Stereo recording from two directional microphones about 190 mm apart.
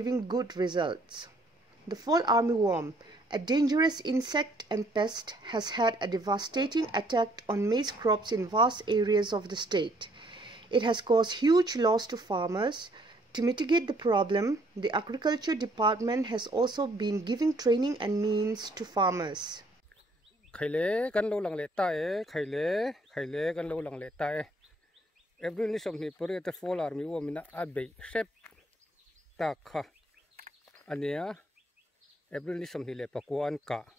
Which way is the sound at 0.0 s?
20° right (ahead or behind).